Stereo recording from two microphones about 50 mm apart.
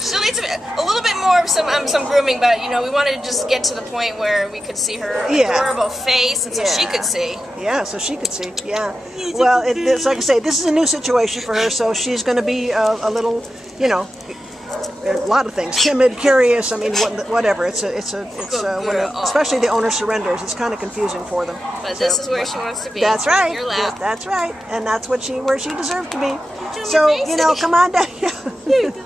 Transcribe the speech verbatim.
She'll need to, a little bit more of some um, some grooming, but you know, we wanted to just get to the point where we could see her yeah. adorable face, and so yeah. she could see. Yeah, so she could see. Yeah. Well, it, it's like I say, this is a new situation for her, so she's going to be a, a little, you know, a lot of things, timid, curious. I mean, whatever. It's a, it's a, it's a, when a, especially the owner surrenders. It's kind of confusing for them. But so, this is where she wants to be. That's right. Your lap. That's right, and that's what she, where she deserves to be. So you know, come on down.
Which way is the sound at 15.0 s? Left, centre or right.
Centre.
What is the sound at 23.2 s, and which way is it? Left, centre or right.
Speech, centre.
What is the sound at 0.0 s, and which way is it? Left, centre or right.
A woman's voice, centre.